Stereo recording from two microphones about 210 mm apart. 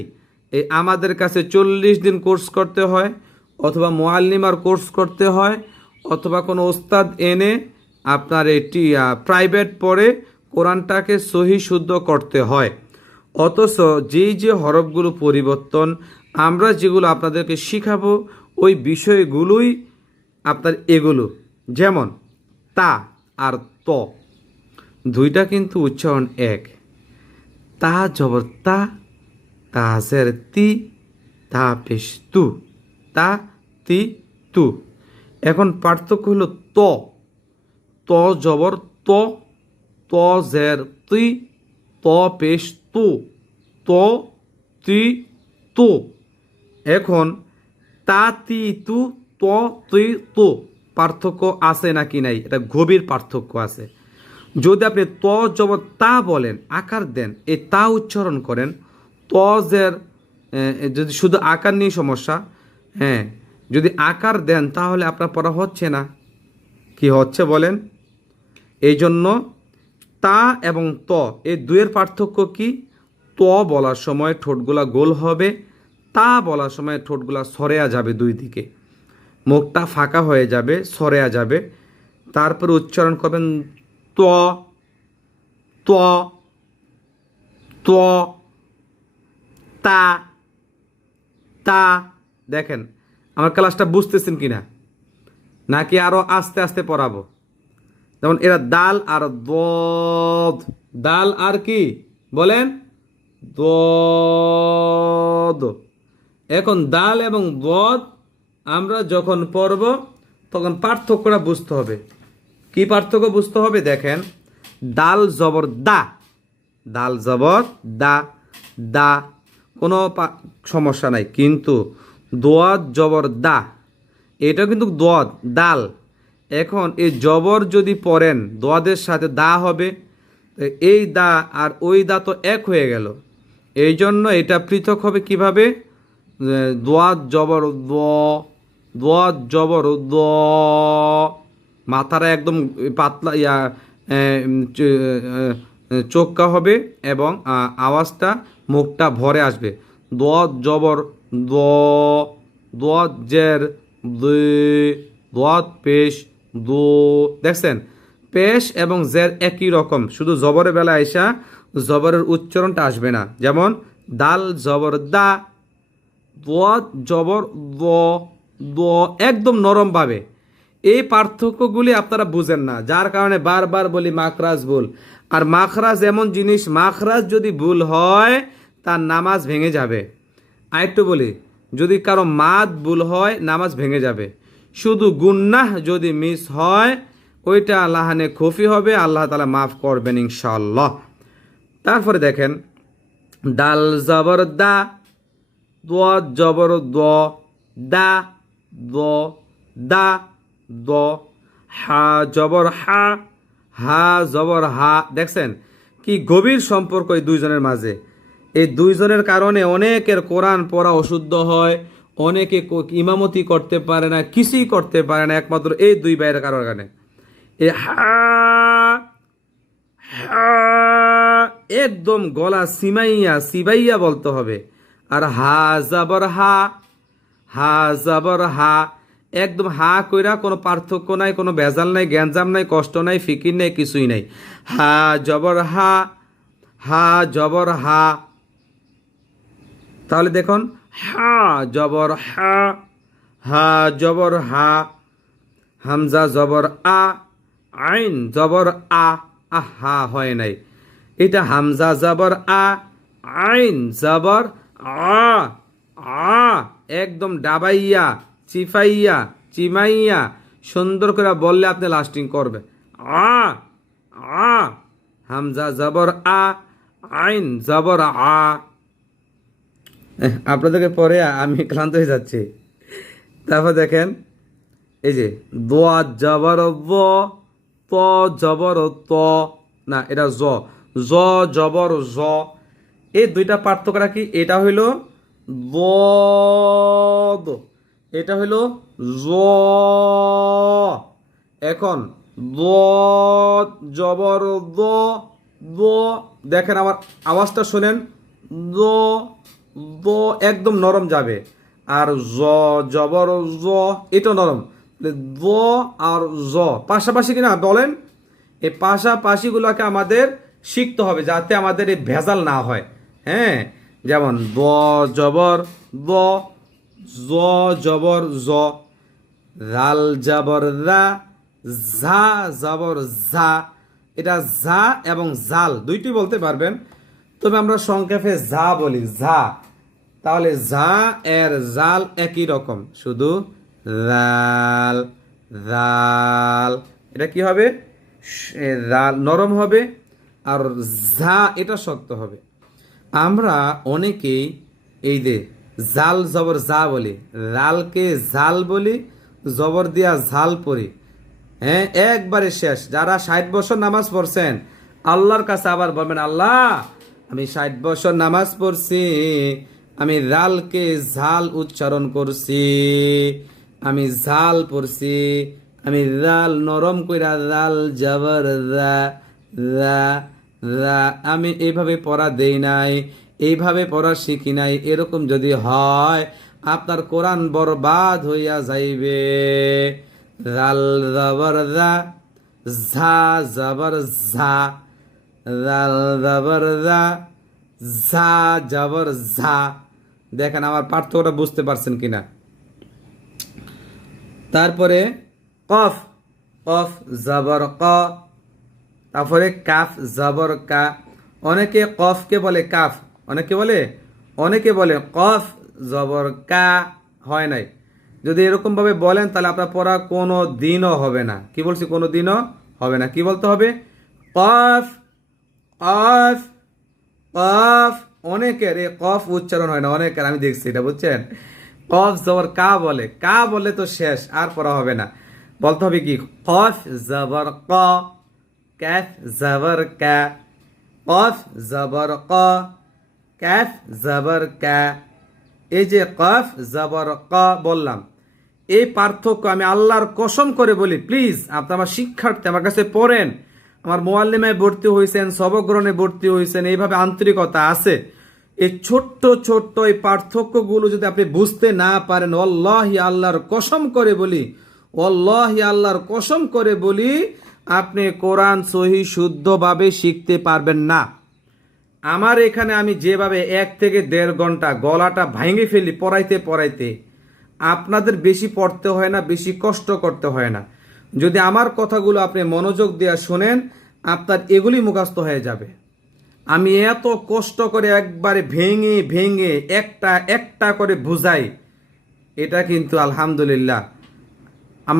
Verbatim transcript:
আমাদের কাছে চল্লিশ দিন কোর্স করতে হয়, অথবা মুআল্লিমার কোর্স করতে হয়, অথবা কোনো ওস্তাদ এনে আপনার এটি প্রাইভেট পড়ে কোরআনটাকে সহি শুদ্ধ করতে হয়। অথচ যেই যে হরফগুলো পরিবর্তন, আমরা যেগুলো আপনাদেরকে শিখাবো ওই বিষয়গুলোই আপনার এগুলো, যেমন তা আর ত দুইটা কিন্তু উচ্চারণ এক। তা জবর তা, তাজের তি, তা পেশ তু, তা তি তু। এখন পার্থক্য হলো ত, ত জবর ত, ত জের তি, ত পেশ তু, ত তি তু। এখন তা তি তু, ত তি তু, পার্থক্য আছে নাকি নাই? এটা গভীর পার্থক্য আছে। যদি আপনি ত জবর তা বলেন, আকার দেন, এই তা উচ্চারণ করেন, ত জের যদি শুধু আকার নিয়ে সমস্যা, হ্যাঁ যদি আকার দেন তাহলে আপনার পড়া হচ্ছে না। কি হচ্ছে বলেন? এই জন্য তা এবং ত এই দুয়ের পার্থক্য কি? ত বলার সময় ঠোঁটগুলা গোল হবে, তা বলার সময় ঠোঁটগুলা সরেয়া যাবে, দুই দিকে মুখটা ফাঁকা হয়ে যাবে, সরেয়া যাবে। তারপর উচ্চারণ করবেন ত ত ত তা তা। দেখেন আমার ক্লাসটা বুঝতেছেন কিনা, নাকি আরো আস্তে আস্তে পড়াবো? যেমন এরা দাল আর দদ, দাল আর কি বলেন? দদ। এখন দাল এবং দদ আমরা যখন পড়ব তখন পার্থক্যটা বুঝতে হবে। কি পার্থক্য বুঝতে হবে? দেখেন দাল জবর দা, দাল জবর দা, দা কোনো সমস্যা নাই। কিন্তু দোয়াদ জবর দা, এটা কিন্তু দোয়াদ দাল। এখন এই জবর যদি পড়েন দোয়াদের সাথে দা হবে, এই দা আর ওই দা তো এক হয়ে গেল। এই জন্য এটা পৃথক হবে কিভাবে? দোয়াদ জবর দ, দোয়াদ জবর দ, মাথাটা একদম পাতলা ইয়া চোক্কা হবে এবং আওয়াজটা মুখটা ভরে আসবে। দোয়াদ জবর দ, দোয়াদ জের দে, দোয়াদ পেশ দো। দেখছেন পেশ এবং জের একই রকম, শুধু জবরের বেলা আইসা জবরের উচ্চারণটা আসবে না। যেমন দাল জবর দা, দোয়াদ জবর দ, দ একদম নরমভাবে। এই পার্থক্যগুলি আপনারা বুঝেন না, যার কারণে বারবার বলি মাখরাজ ভুল। আর মাখরাজ এমন জিনিস, মাখরাজ যদি ভুল হয় তার নামাজ ভেঙে যাবে। আরেকটু বলি, যদি কারো মাদ ভুল হয় নামাজ ভেঙে যাবে। শুধু গুন্নাহ যদি মিস হয় ওইটা আল্লাহানে খুফি হবে, আল্লাহ তাআলা মাফ করবেন ইনশাআল্লাহ। তারপরে দেখেন দাল জবর দা, দোয়া জবর দ, দা দ, দা দ, হা জবর হা, হা জবর হা। দেখছেন কি গভীর সম্পর্ক এই দুইজনের মাঝে। এই দুইজনের কারণে অনেকের কোরআন পড়া অশুদ্ধ হয়, অনেকে ইমামতি করতে পারে না, কিছুই করতে পারে না, একমাত্র এই দুই ভাইয়ের কারণে। এই হা একদম গলা সিমাইয়া সিবাইয়া বলতে হবে। আর হা জবর হা, হা জবর হা একদম হা কইরা, কোনো পার্থক্য নাই, কোনো ভেজাল নাই, গ্যাঞ্জাম নাই, কষ্ট নাই, ফিকির নাই, কিছুই নাই। হা জবর হা, হা জবর হা। তাহলে দেখুন হা জবর হা, হা জবর হা, হামজা জবর আ, আইন জবর আ, আহা হয় নাই। এটা হামজা জবর আ, আইন জবর আ, আ একদম ডাবাইয়া চিফাইয়া চিমাইয়া সুন্দর করে বললে আপনি লাস্টিং করবে। আ আ হামজা জবর আ, আইন জবর আ। আপনাদেরকে পরে আমি ক্লান্ত হয়ে যাচ্ছি। তারপর দেখেন এই যে দোয়া জবর দ, ত জবর ত, না এটা জ, জ জবর জ। এই দুইটা পার্থক্যটা কি? এটা হইল দ, এটা হইল জ। এখন দ জবর দ, দ দেখেন আমার আওয়াজটা শোনেন, দ দ একদম নরম যাবে। আর জ জবর জ এটা নরম, দ আর জ পাশাপাশি কিনা বলেন। এই পাশাপাশিগুলোকে আমাদের শিখতে হবে যাতে আমাদের এই ভেজাল না হয়। হ্যাঁ, যেমন দ জবর দ, জ জবর জ, রাল জবর রা, ঝা জবর ঝা। এটা ঝা এবং জাল দুইটি বলতে পারবেন, তবে আমরা সংক্ষেপে ঝা বলি, ঝা। তাহলে ঝা এর জাল একই রকম, শুধু রাল রাল এটা কি হবে? রাল নরম হবে, আর ঝা এটা শক্ত হবে। আমরা অনেকেই এই যে জাল জবর যা বলি, রালকে জাল বলি, জবর দিয়া ঝাল পড়ি। হ্যাঁ, একবারে শেষ। যারা ষাট বছর নামাজ পড়ছেন আল্লাহর কাছে আবার বলবেন, আল্লাহ আমি ষাট বছর নামাজ পড়ছি, আমি রালকে ঝাল উচ্চারণ করছি, আমি ঝাল পড়ছি, আমি রাল নরম কইরা রাল জবর রা রা রা আমি এইভাবে পড়া দেই নাই, এইভাবে পড়া শিখি নাই। এরকম যদি হয় আপনার কোরআন বরবাদ হইয়া যাইবে। রাল জবর রা, ঝা জবর ঝা, রাল জবর রা, ঝা জবর ঝা। দেখেন আমার পার্থক্যটা বুঝতে পারছেন কিনা। তারপরে কফ, কফ জবর ক, তারপরে কাফ জবর কা। অনেকে কফকে বলে কাফ, অনেকে বলে অনেকে বলে কফ জবর কা, হয় নাই। যদি এরকম ভাবে বলেন তাহলে আপনার পড়া কোনো দিনও হবে না। কি বলছি? কোনো দিনও হবে না। কি বলতে হবে? কফ কফ কফ। অনেকের এই কফ উচ্চারণ হয় না, অনেকের আমি দেখছি এটা, বুঝছেন? কফ জবর কা বলে, কা বলে তো শেষ, আর পড়া হবে না। বলতে হবে কি? কফ জবর ক, কাফ জবর কা, কফ জবর ক, কাফ জবর কা। এই যে কফ জবর ক বললাম, এই পার্থক্য আমি আল্লাহর কসম করে বলি, প্লিজ আপনি আমার শিক্ষার্থী আমার কাছে পড়েন, আমার মুআল্লিমায় ভর্তি হয়েছেন, সবক গ্রহণে ভর্তি হয়েছেন, এইভাবে আন্তরিকতা আছে। এই ছোট্ট ছোট্ট এই পার্থক্যগুলো যদি আপনি বুঝতে না পারেন, ওয়াল্লাহি আল্লাহর কসম করে বলি, ওয়াল্লাহি আল্লাহর কসম করে বলি, আপনি কোরআন সহি শুদ্ধভাবে শিখতে পারবেন না। আমার এখানে আমি যেভাবে এক থেকে দেড় ঘন্টা গলাটা ভাঙে ফেলি পড়াইতে পড়াইতে, আপনাদের বেশি পড়তে হয় না, বেশি কষ্ট করতে হয় না। যদি আমার কথাগুলো আপনি মনোযোগ দিয়ে শোনেন, আপনার এগুলি মুখস্থ হয়ে যাবে। আমি এত কষ্ট করে একবারে ভেঙে ভেঙে একটা একটা করে বুঝাই, এটা কিন্তু আলহামদুলিল্লাহ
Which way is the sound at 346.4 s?
20° right (ahead or behind).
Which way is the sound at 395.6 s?
15° right (ahead or behind).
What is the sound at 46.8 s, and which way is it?
Speech, 5° left (ahead or behind).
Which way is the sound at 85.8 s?
5° left (ahead or behind).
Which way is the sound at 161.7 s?
Centre (ahead or behind).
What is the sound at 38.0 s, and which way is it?
A woman's voice, 5° left (ahead or behind).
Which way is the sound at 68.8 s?
5° left (ahead or behind).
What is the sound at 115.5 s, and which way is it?
Speech, 5° left (ahead or behind).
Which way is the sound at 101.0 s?
25° left (ahead or behind).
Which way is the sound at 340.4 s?
25° right (ahead or behind).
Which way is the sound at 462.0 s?
5° right (ahead or behind).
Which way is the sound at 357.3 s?
15° right (ahead or behind).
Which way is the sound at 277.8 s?
10° left (ahead or behind).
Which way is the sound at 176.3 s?
15° left (ahead or behind).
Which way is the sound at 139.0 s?
Centre (ahead or behind).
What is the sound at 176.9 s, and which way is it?
A man's voice, 5° right (ahead or behind).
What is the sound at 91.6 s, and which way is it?
Speech, 5° left (ahead or behind).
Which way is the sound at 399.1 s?
10° right (ahead or behind).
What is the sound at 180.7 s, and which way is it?
A man's voice, 15° left (ahead or behind).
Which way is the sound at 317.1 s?
30° right (ahead or behind).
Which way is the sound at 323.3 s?
20° right (ahead or behind).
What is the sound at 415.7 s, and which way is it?
Speech, 10° right (ahead or behind).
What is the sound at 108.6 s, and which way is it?
Speech, 25° left (ahead or behind).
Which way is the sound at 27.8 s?
5° left (ahead or behind).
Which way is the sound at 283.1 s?
10° right (ahead or behind).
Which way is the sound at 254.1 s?
5° left (ahead or behind).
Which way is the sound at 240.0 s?
10° left (ahead or behind).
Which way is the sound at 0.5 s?
Centre (ahead or behind).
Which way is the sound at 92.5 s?
5° left (ahead or behind).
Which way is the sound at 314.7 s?
20° right (ahead or behind).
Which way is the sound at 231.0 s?
5° left (ahead or behind).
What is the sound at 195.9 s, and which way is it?
Speech, 5° left (ahead or behind).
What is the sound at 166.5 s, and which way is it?
A man's voice, 5° left (ahead or behind).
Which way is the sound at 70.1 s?
5° left (ahead or behind).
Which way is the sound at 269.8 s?
Centre (ahead or behind).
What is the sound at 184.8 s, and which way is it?
Speech, centre (ahead or behind).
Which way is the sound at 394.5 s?
30° right (ahead or behind).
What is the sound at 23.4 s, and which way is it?
Speech, 5° left (ahead or behind).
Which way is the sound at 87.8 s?
5° left (ahead or behind).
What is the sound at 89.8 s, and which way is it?
Speech, 5° left (ahead or behind).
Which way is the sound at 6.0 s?
Centre (ahead or behind).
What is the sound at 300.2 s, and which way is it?
Speech, 15° right (ahead or behind).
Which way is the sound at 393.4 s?
25° right (ahead or behind).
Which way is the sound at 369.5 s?
25° right (ahead or behind).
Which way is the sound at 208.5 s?
15° left (ahead or behind).